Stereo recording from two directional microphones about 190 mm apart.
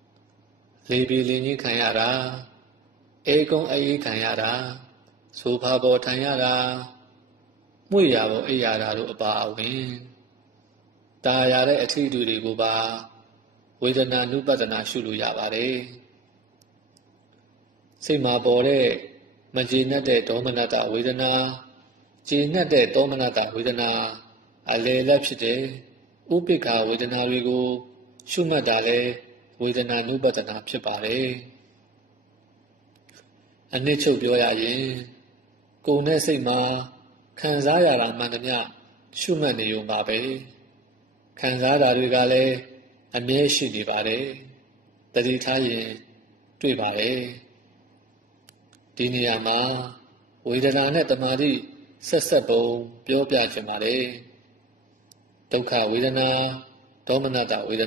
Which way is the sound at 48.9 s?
45° right (ahead or behind).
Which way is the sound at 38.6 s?
45° right (ahead or behind).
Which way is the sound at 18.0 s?
45° right (ahead or behind).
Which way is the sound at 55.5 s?
45° right (ahead or behind).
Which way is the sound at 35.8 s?
45° right (ahead or behind).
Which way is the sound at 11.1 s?
45° right (ahead or behind).